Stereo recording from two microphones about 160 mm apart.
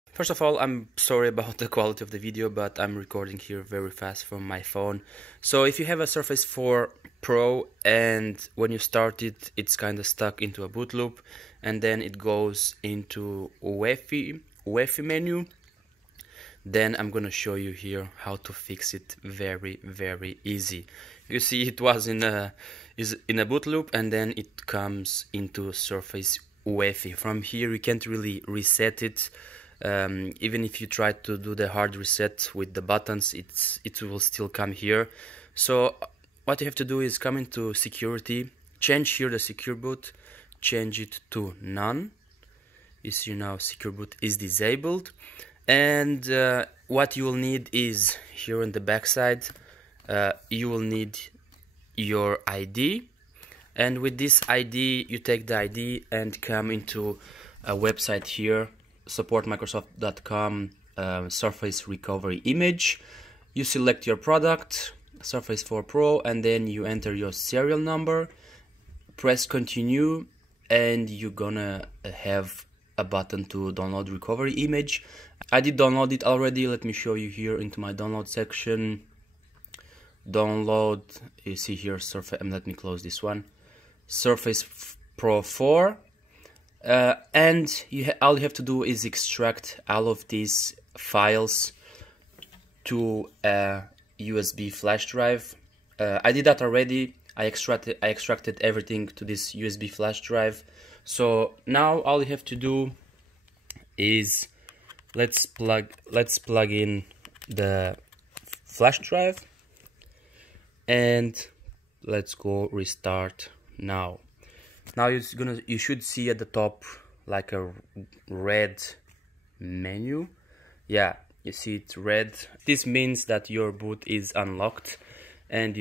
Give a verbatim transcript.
First of all, I'm sorry about the quality of the video, but I'm recording here very fast from my phone. So if you have a Surface four Pro and when you start it, it's kind of stuck into a boot loop, and then it goes into Wi-Fi, Wi-Fi menu, then I'm gonna show you here how to fix it very, very easy. You see, it was in a, is in a boot loop, and then it comes into Surface Wi-Fi. From here, you can't really reset it. Um, even if you try to do the hard reset with the buttons, it's it will still come here. So what you have to do is come into security, change here the secure boot, change it to none. You see now secure boot is disabled, and uh, what you will need is here on the back side, uh, you will need your I D, and with this I D you take the I D and come into a website here, support microsoft dot com, uh, Surface Recovery Image. You select your product, Surface four Pro, and then you enter your serial number, press continue, and you're gonna have a button to download recovery image. I did download it already. Let me show you here into my download section. Download, you see here Surface, and let me close this one, Surface Pro four. Uh, and you ha all you have to do is extract all of these files to a U S B flash drive. Uh, I did that already. I extracted I extracted everything to this U S B flash drive. So now all you have to do is let's plug let's plug in the flash drive, and let's go restart now. Now you're gonna you should see at the top like a red menu. Yeah, you see it's red. This means that your boot is unlocked, and you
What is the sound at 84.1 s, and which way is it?
Speech, 5° left (ahead or behind).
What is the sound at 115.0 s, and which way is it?
Speech, 20° left (ahead or behind).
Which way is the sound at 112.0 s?
5° right (ahead or behind).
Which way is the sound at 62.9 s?
Centre (ahead or behind).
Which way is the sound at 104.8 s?
15° right (ahead or behind).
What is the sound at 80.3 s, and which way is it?
Speech, 5° left (ahead or behind).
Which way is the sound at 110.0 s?
5° right (ahead or behind).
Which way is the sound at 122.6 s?
10° right (ahead or behind).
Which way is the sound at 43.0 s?
15° left (ahead or behind).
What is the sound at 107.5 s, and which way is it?
Speech, 20° right (ahead or behind).